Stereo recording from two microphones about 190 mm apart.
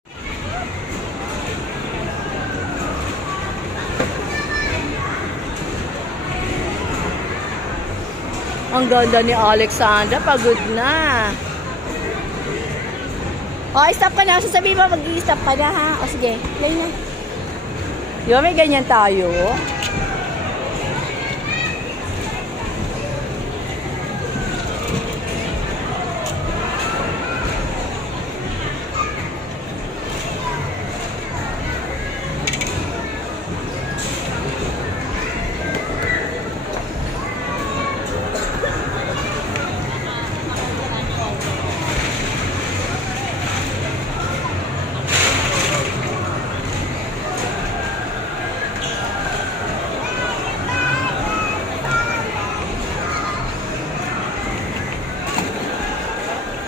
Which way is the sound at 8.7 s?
15° right (ahead or behind).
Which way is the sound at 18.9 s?
15° right (ahead or behind).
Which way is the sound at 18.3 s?
10° right (ahead or behind).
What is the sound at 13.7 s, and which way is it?
A woman's voice, 20° right (ahead or behind).